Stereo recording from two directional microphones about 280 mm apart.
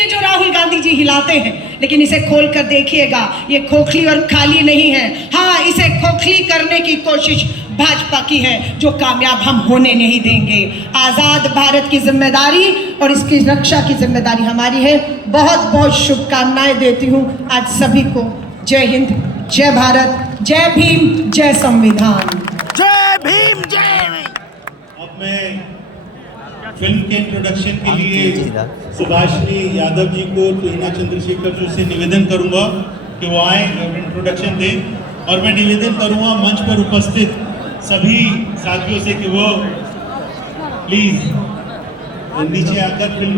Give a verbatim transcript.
जो राहुल गांधी जी हिलाते हैं, लेकिन इसे खोलकर देखिएगा, ये खोखली और खाली नहीं है। हाँ, इसे खोखली करने की कोशिश भाजपा की है, जो कामयाब हम होने नहीं देंगे। आज़ाद भारत की जिम्मेदारी और इसकी रक्षा की जिम्मेदारी हमारी है। बहुत बहुत शुभकामनाएं देती हूँ आज सभी को। जय हिंद, जय भारत, जय भीम, जय संविधान। जय भीम, जय भीम। अब मैं फिल्म के इंट्रोडक्शन के लिए सुभाषिनी यादव जी को, टूना चंद्रशेखर जी से निवेदन करूंगा कि वो आए और इंट्रोडक्शन दें। और मैं निवेदन करूंगा मंच पर उपस्थित सभी साथियों से कि वो प्लीज नीचे आकर फिल्म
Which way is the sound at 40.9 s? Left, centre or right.
Centre.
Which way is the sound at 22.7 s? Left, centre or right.
Centre.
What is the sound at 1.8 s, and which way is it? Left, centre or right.
A woman's voice, centre.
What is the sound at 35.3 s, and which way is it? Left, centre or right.
A man's voice, centre.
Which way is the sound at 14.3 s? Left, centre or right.
Centre.